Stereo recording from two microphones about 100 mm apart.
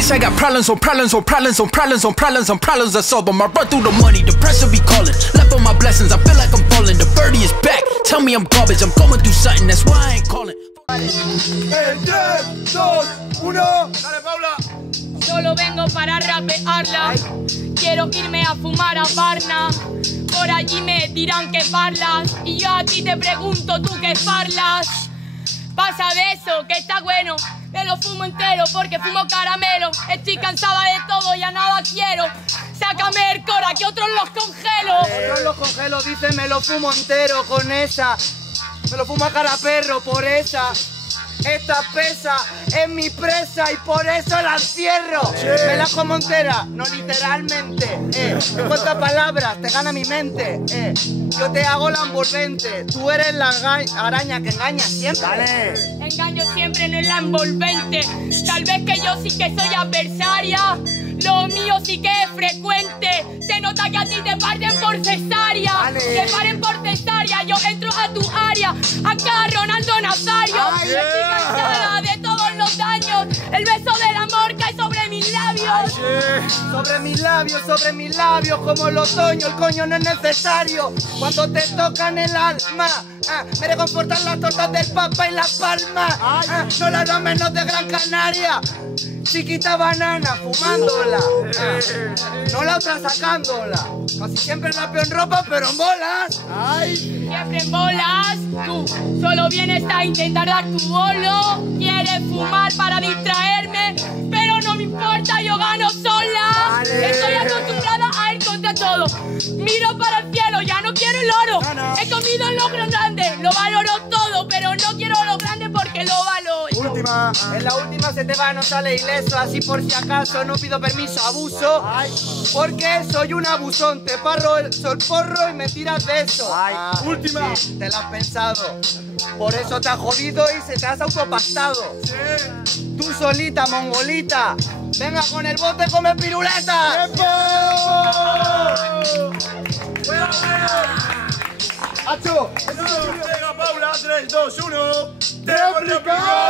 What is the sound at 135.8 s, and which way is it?
Music, 5° left (ahead or behind).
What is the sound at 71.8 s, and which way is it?
Music, centre (ahead or behind).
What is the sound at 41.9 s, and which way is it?
Music, 5° left (ahead or behind).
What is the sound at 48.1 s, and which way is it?
Music, centre (ahead or behind).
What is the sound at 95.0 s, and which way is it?
A child's voice, 5° left (ahead or behind).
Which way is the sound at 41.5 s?
10° left (ahead or behind).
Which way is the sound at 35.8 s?
15° left (ahead or behind).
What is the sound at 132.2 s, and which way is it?
Speech, 35° right (ahead or behind).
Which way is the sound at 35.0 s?
30° left (ahead or behind).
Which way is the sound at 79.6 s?
5° left (ahead or behind).